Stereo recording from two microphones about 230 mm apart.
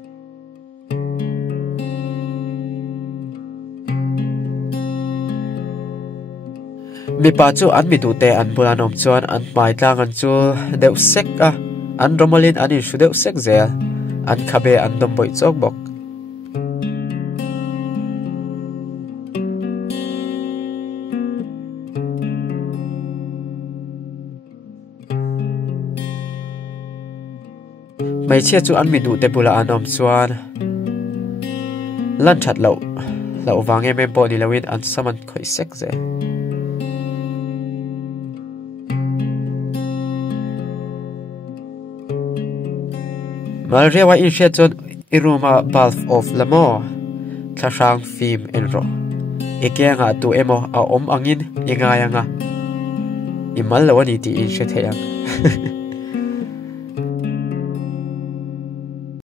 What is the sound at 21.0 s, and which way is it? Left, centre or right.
Music, left.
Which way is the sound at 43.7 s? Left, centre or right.
Centre.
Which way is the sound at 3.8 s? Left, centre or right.
Left.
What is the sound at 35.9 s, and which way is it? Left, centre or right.
Music, left.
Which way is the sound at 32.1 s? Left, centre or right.
Centre.